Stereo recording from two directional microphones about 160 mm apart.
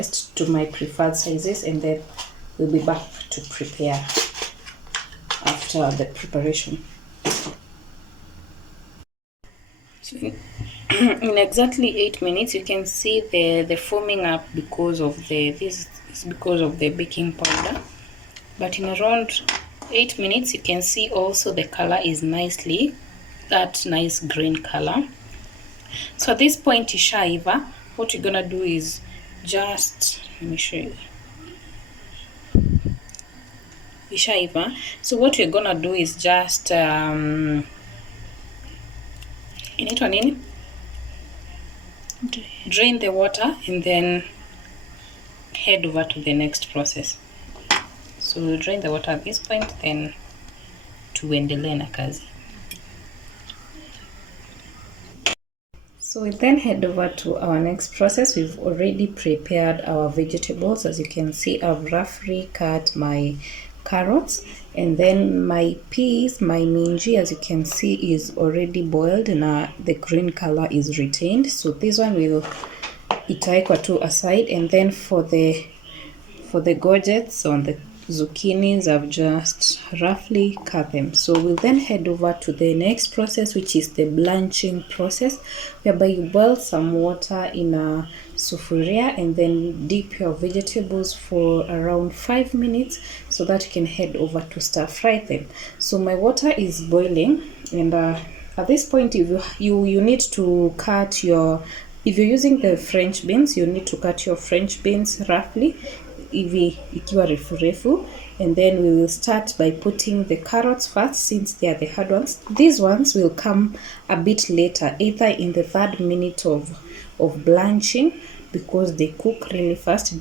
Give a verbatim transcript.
to my preferred sizes, and then we'll be back to prepare after the preparation. So in, in exactly eight minutes, you can see the the foaming up because of the this is because of the baking powder. But in around eight minutes, you can see also the color is nicely that nice green color. So at this point, ishaiva, what you're gonna do is just let me show you. Ishaiva. So what you're gonna do is just um you need one in drain the water and then head over to the next process. So we'll drain the water at this point, then tuendelee na kazi. So we then head over to our next process. We've already prepared our vegetables. As you can see, I've roughly cut my carrots, and then my peas, my minji, as you can see, is already boiled and uh, the green color is retained. So this one will itaikwa to aside, and then for the for the gourgets on the zucchinis, I've just roughly cut them. So we'll then head over to the next process, which is the blanching process, whereby you boil some water in a sufuria and then dip your vegetables for around five minutes so that you can head over to stir fry them. So my water is boiling, and uh, at this point, if you, you you need to cut your, if you're using the French beans, you need to cut your French beans roughly ivi ikiwa refu refu, and then we will start by putting the carrots first, since they are the hard ones. These ones will come a bit later, either in the third minute of of blanching, because they cook really fast.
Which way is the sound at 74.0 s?
45° right (ahead or behind).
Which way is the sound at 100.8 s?
40° right (ahead or behind).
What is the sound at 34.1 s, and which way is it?
Speech, 50° left (ahead or behind).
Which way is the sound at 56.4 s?
50° right (ahead or behind).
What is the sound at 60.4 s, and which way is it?
Speech, 50° right (ahead or behind).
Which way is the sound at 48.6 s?
45° left (ahead or behind).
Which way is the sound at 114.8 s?
45° right (ahead or behind).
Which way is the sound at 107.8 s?
60° right (ahead or behind).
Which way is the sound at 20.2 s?
50° left (ahead or behind).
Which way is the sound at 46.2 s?
40° left (ahead or behind).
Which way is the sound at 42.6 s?
45° left (ahead or behind).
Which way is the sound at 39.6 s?
40° left (ahead or behind).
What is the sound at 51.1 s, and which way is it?
Speech, 45° left (ahead or behind).